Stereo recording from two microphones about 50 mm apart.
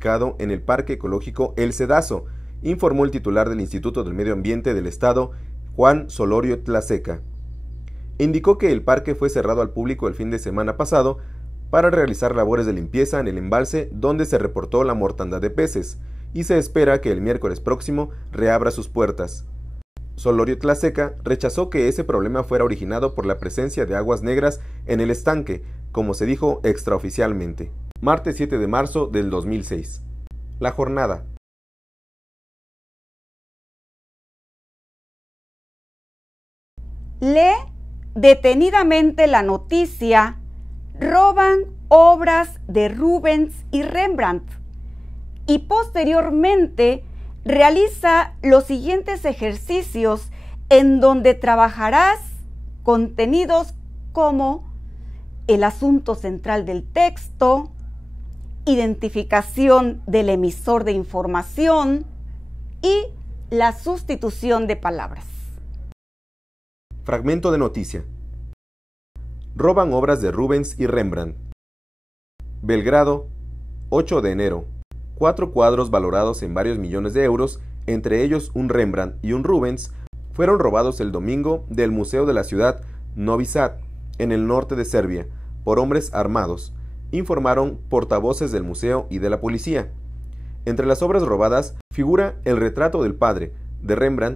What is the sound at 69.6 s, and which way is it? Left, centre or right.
Speech, centre.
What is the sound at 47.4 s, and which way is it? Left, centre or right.
A woman's voice, centre.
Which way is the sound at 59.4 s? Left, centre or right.
Centre.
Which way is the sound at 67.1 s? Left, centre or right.
Centre.